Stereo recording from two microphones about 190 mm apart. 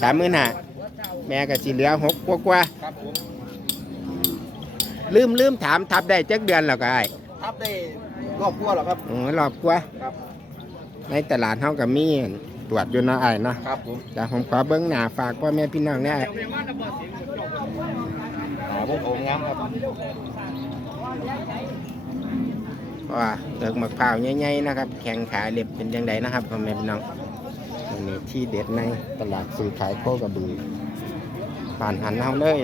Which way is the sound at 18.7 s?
30° left (ahead or behind).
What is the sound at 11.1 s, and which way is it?
Speech, centre (ahead or behind).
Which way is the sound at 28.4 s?
10° left (ahead or behind).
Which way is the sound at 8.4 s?
15° right (ahead or behind).